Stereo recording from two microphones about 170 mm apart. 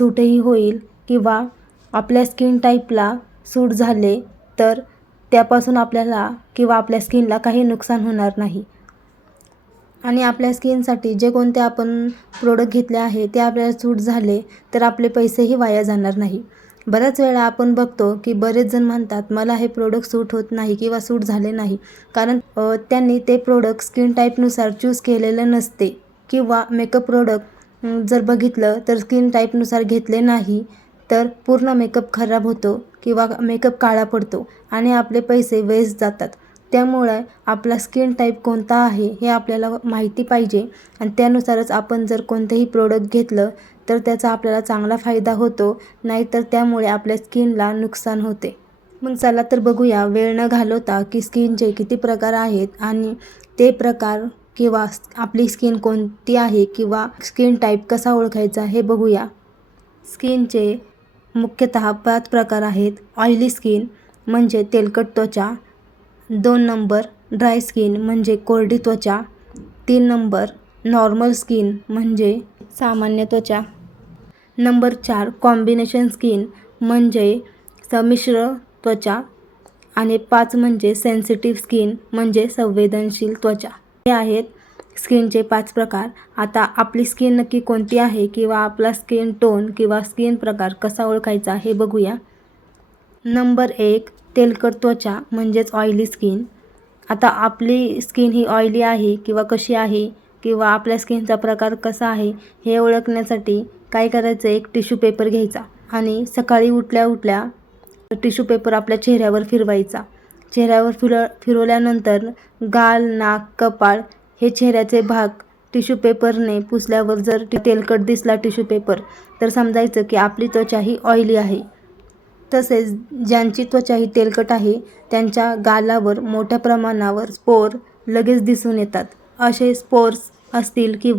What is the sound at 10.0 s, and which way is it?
A woman's voice, 20° right (ahead or behind).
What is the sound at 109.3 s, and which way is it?
Speech, 10° right (ahead or behind).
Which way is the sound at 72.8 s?
45° right (ahead or behind).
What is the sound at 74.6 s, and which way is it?
A woman's voice, 10° right (ahead or behind).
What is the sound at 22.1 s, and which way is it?
A woman's voice, 20° right (ahead or behind).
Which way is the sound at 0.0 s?
15° right (ahead or behind).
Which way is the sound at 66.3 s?
15° right (ahead or behind).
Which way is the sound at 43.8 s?
20° right (ahead or behind).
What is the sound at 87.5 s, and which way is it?
Speech, 10° right (ahead or behind).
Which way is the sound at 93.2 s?
Centre (ahead or behind).